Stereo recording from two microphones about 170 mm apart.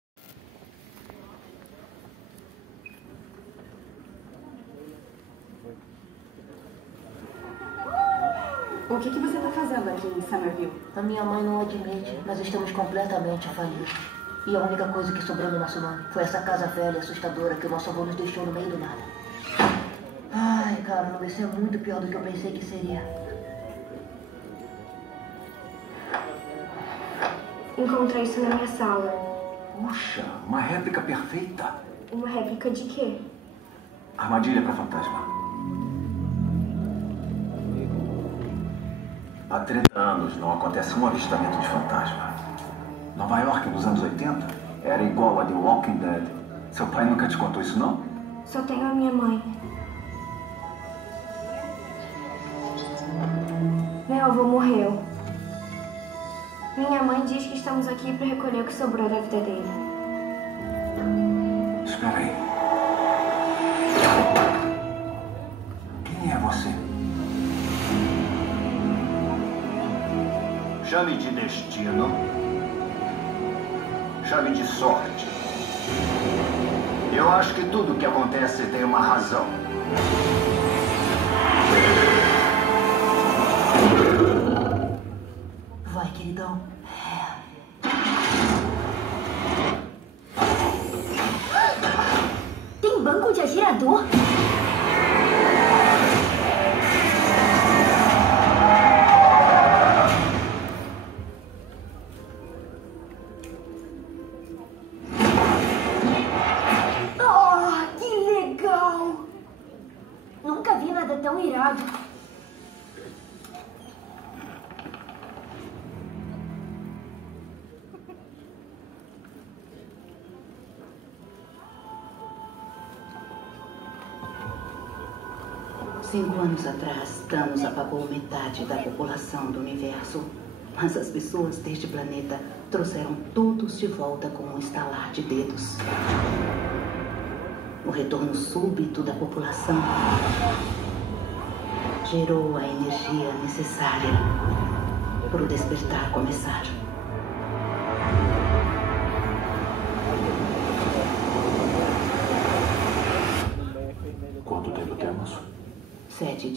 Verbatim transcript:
O que, que você está fazendo aqui em Summerville? A minha mãe não admite, mas estamos completamente falidos. E a única coisa que sobrou no nosso nome foi essa casa velha, assustadora, que o nosso avô nos deixou no meio do nada. Ai, caramba, isso é muito pior do que eu pensei que seria. Encontrei isso na minha sala. Puxa, uma réplica perfeita. Uma réplica de quê? Armadilha para fantasma. Há trinta anos não acontece um avistamento de fantasma. Nova York nos anos oitenta era igual a The Walking Dead. Seu pai nunca te contou isso, não? Só tenho a minha mãe. Meu avô morreu. Minha mãe diz que estamos aqui para recolher o que sobrou da vida dele. Espera aí. Quem é você? Chame de destino. Chame de sorte. Eu acho que tudo que acontece tem uma razão. Vai, queridão. Tem banco de atirador? Tão irado. Cinco anos atrás, Thanos apagou metade da população do universo. Mas as pessoas deste planeta trouxeram todos de volta com um estalar de dedos. O retorno súbito da população gerou a energia necessária para o despertar começar. Quanto tempo temos? Sete dias.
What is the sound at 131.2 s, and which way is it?
A woman's voice, 30° left (ahead or behind).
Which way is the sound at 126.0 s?
35° left (ahead or behind).